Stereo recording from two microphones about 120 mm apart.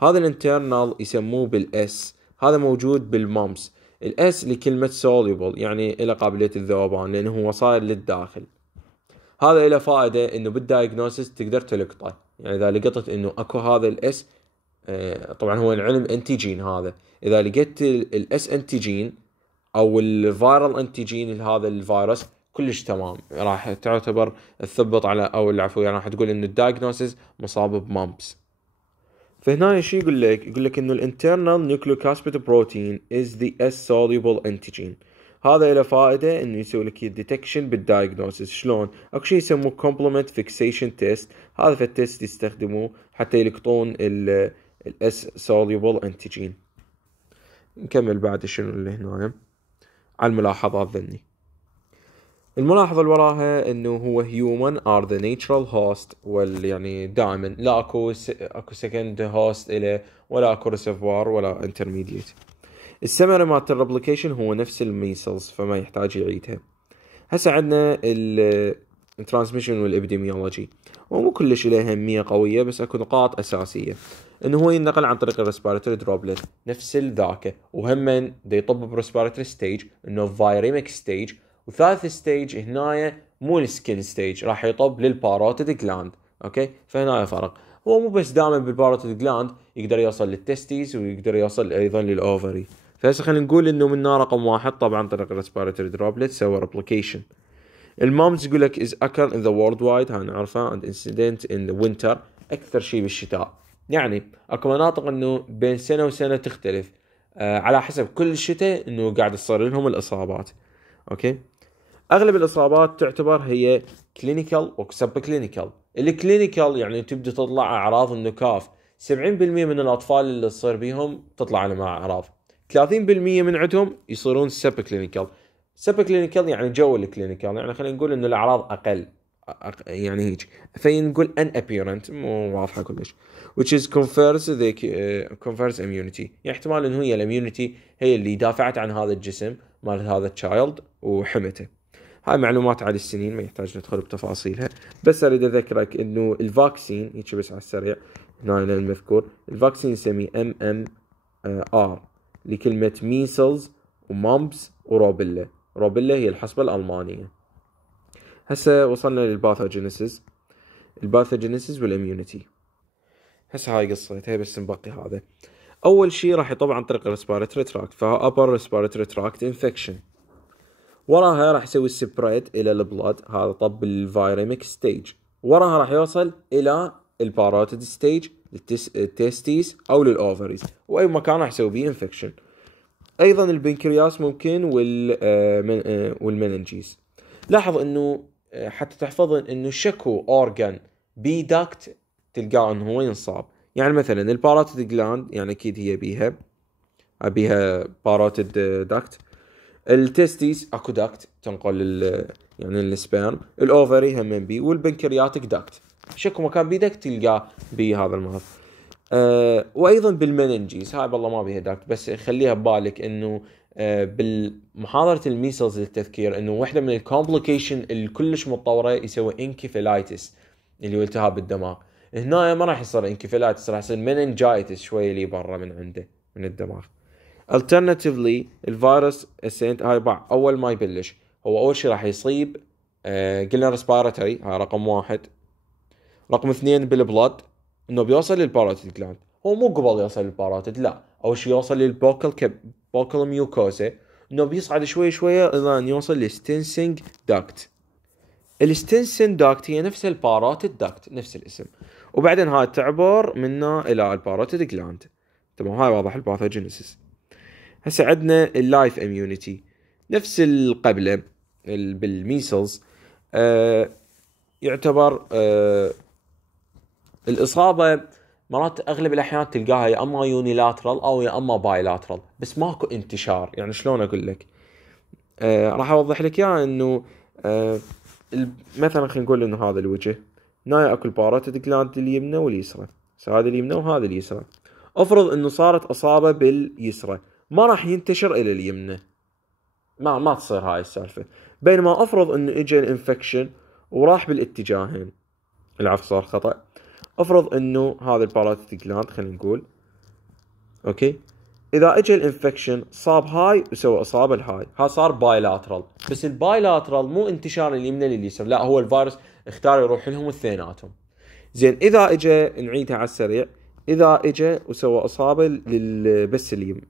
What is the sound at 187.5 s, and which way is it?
Speech, 5° right (ahead or behind).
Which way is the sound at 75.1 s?
45° right (ahead or behind).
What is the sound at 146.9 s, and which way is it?
Speech, 65° right (ahead or behind).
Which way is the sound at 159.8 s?
40° right (ahead or behind).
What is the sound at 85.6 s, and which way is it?
Speech, 15° left (ahead or behind).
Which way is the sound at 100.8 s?
50° right (ahead or behind).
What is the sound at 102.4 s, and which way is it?
Speech, 10° right (ahead or behind).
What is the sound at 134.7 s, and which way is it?
Speech, 5° right (ahead or behind).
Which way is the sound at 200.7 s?
Centre (ahead or behind).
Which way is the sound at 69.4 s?
60° right (ahead or behind).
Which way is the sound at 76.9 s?
5° right (ahead or behind).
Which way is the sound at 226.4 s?
10° right (ahead or behind).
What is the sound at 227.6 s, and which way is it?
Speech, 5° right (ahead or behind).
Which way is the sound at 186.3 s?
55° right (ahead or behind).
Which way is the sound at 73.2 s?
45° right (ahead or behind).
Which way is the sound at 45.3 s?
20° right (ahead or behind).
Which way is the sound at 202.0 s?
60° right (ahead or behind).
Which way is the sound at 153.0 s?
60° right (ahead or behind).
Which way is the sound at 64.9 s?
65° right (ahead or behind).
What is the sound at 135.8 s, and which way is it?
Speech, 5° right (ahead or behind).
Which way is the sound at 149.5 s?
15° right (ahead or behind).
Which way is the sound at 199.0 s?
55° right (ahead or behind).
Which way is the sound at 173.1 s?
70° right (ahead or behind).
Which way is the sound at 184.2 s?
60° right (ahead or behind).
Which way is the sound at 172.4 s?
15° right (ahead or behind).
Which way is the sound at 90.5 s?
5° left (ahead or behind).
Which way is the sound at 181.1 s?
10° right (ahead or behind).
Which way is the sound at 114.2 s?
10° right (ahead or behind).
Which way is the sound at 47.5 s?
Centre (ahead or behind).